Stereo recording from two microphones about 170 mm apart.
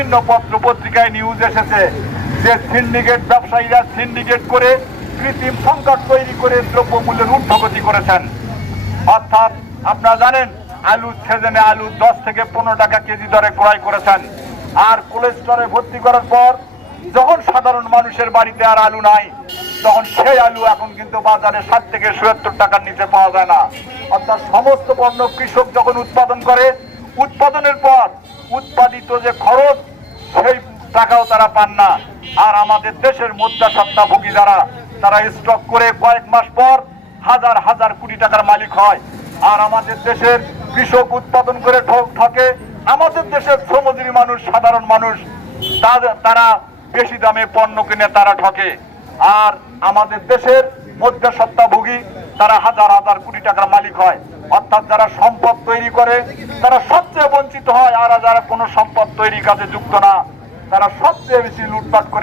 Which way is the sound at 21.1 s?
20° right (ahead or behind).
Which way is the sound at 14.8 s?
25° right (ahead or behind).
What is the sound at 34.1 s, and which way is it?
A man's voice, 15° right (ahead or behind).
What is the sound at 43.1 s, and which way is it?
A man's voice, 15° right (ahead or behind).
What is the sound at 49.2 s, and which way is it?
A man's voice, 20° right (ahead or behind).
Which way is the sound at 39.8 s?
15° right (ahead or behind).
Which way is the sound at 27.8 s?
20° right (ahead or behind).